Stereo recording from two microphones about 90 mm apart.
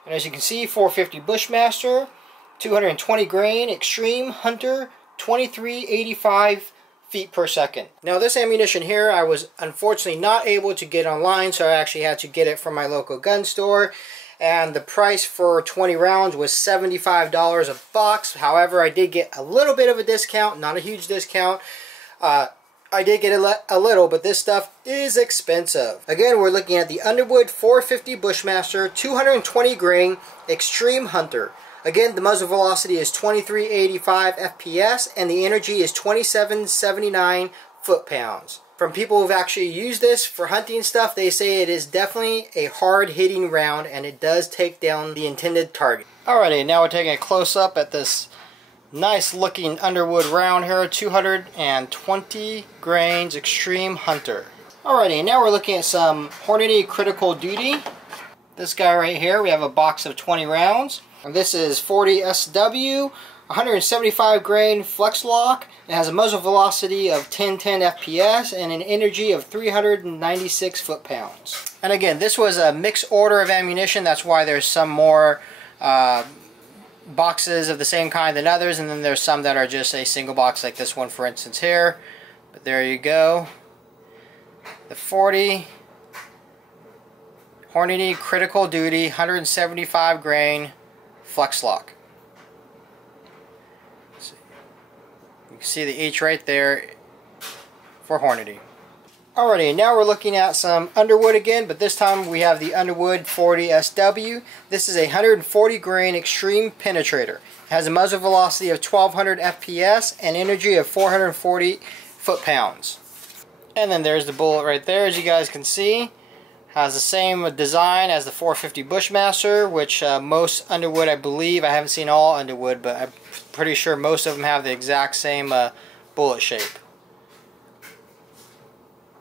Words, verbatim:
And as you can see, four fifty Bushmaster, two hundred twenty grain, Extreme Hunter, twenty-three eighty-five feet per second. Now this ammunition here I was unfortunately not able to get online, so I actually had to get it from my local gun store. And the price for twenty rounds was seventy-five dollars a box. However, I did get a little bit of a discount, not a huge discount. Uh, I did get a, a little, but this stuff is expensive. Again, we're looking at the Underwood four fifty Bushmaster, two hundred twenty grain, Extreme Hunter. Again, the muzzle velocity is twenty-three eighty-five F P S, and the energy is twenty-seven seventy-nine foot-pounds. From people who've actually used this for hunting stuff, they say it is definitely a hard-hitting round, and it does take down the intended target. Alrighty, now we're taking a close-up at this nice-looking Underwood round here, two hundred twenty grains Extreme Hunter. Alrighty, now we're looking at some Hornady Critical Duty. This guy right here, we have a box of twenty rounds. And this is forty S W, one hundred seventy-five grain flex lock. It has a muzzle velocity of ten ten F P S and an energy of three hundred ninety-six foot-pounds. And again, this was a mixed order of ammunition. That's why there's some more uh, boxes of the same kind than others, and then there's some that are just a single box, like this one for instance here. But there you go. The forty Hornady Critical Duty, one hundred seventy-five grain flex lock. You can see the H right there for Hornady. Alrighty, now we're looking at some Underwood again, but this time we have the Underwood forty S W. This is a one hundred forty grain Extreme Penetrator. It has a muzzle velocity of twelve hundred F P S and energy of four hundred forty foot-pounds. And then there's the bullet right there, as you guys can see. Has the same design as the four fifty Bushmaster, which uh, most Underwood, I believe, I haven't seen all Underwood, but I'm pretty sure most of them have the exact same uh, bullet shape.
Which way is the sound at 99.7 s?
10° left (ahead or behind).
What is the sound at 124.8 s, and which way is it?
Speech, 15° right (ahead or behind).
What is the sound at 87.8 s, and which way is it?
Speech, 20° right (ahead or behind).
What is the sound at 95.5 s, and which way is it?
Speech, 20° right (ahead or behind).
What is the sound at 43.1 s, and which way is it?
Speech, 30° right (ahead or behind).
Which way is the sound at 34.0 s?
35° right (ahead or behind).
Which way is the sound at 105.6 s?
25° right (ahead or behind).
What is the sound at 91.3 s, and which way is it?
Speech, 20° right (ahead or behind).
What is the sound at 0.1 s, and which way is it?
Speech, 5° right (ahead or behind).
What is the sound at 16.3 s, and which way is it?
Speech, 30° right (ahead or behind).